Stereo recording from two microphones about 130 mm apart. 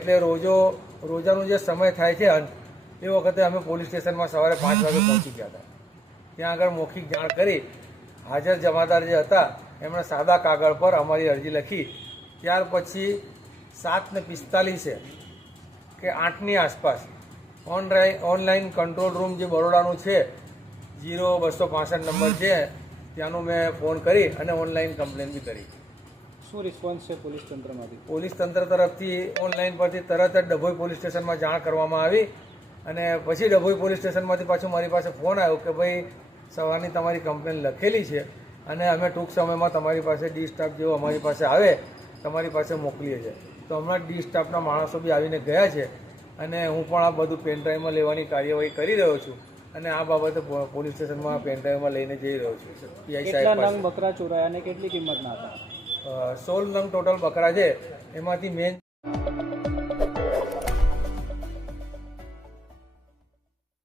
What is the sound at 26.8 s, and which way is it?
Speech, 55° right (ahead or behind).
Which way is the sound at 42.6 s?
25° left (ahead or behind).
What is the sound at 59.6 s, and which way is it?
Music, centre (ahead or behind).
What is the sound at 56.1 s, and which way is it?
Speech, 25° left (ahead or behind).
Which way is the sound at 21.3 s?
20° left (ahead or behind).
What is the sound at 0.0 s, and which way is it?
A man's voice, 20° left (ahead or behind).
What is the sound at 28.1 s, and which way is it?
A man's voice, 20° left (ahead or behind).